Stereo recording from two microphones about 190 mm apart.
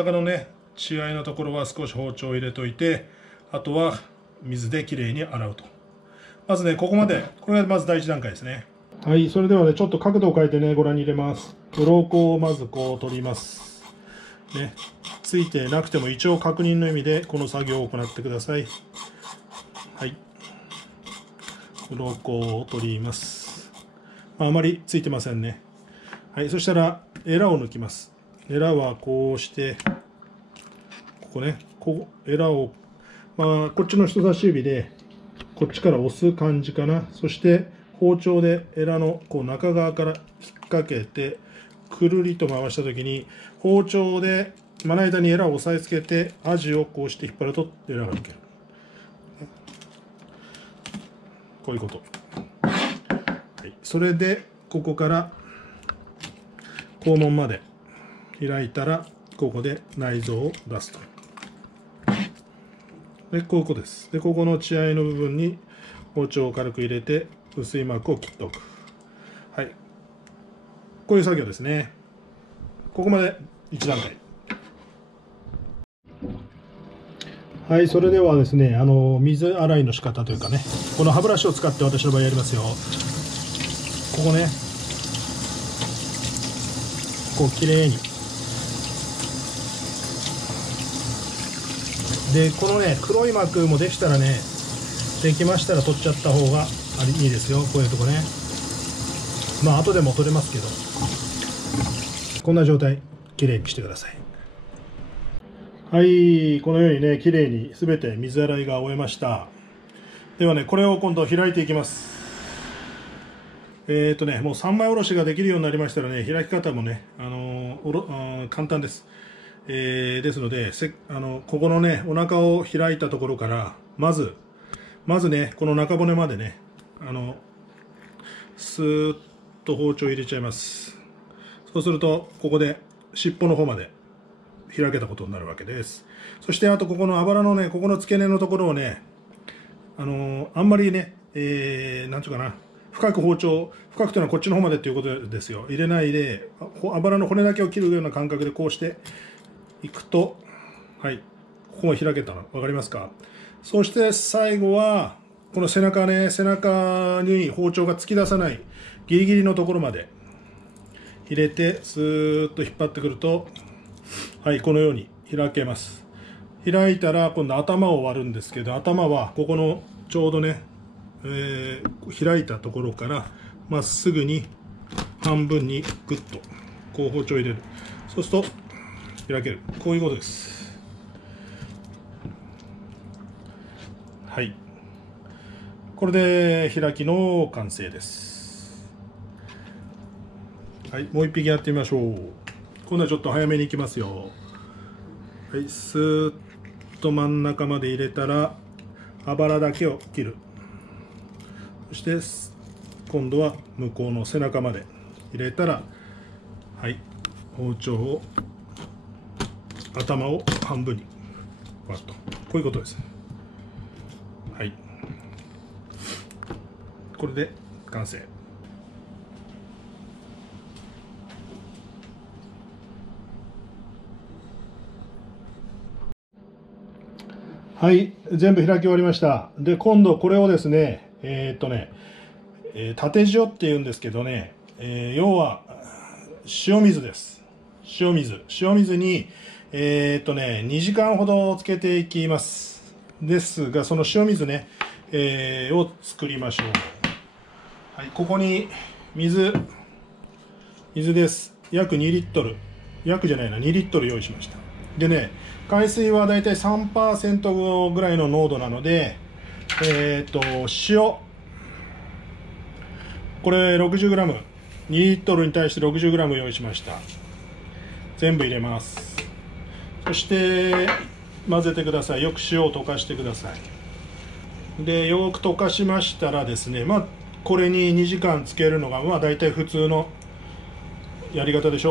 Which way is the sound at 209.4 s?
Centre (ahead or behind).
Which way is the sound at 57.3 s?
30° right (ahead or behind).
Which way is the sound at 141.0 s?
30° right (ahead or behind).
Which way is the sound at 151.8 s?
30° right (ahead or behind).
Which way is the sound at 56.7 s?
Centre (ahead or behind).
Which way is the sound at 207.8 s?
30° right (ahead or behind).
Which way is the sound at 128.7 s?
25° right (ahead or behind).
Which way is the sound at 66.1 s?
25° right (ahead or behind).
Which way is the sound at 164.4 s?
30° right (ahead or behind).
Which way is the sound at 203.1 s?
30° right (ahead or behind).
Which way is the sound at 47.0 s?
30° right (ahead or behind).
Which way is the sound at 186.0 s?
30° right (ahead or behind).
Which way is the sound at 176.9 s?
25° right (ahead or behind).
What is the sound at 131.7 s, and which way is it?
Speech, 30° right (ahead or behind).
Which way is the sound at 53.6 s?
25° right (ahead or behind).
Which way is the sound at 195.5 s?
30° right (ahead or behind).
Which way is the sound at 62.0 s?
5° right (ahead or behind).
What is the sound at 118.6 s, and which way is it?
Speech, 30° right (ahead or behind).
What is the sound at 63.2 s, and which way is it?
Speech, 30° right (ahead or behind).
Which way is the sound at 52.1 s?
5° right (ahead or behind).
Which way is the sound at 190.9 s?
30° right (ahead or behind).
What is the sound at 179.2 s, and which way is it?
A man's voice, 35° right (ahead or behind).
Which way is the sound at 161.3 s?
30° right (ahead or behind).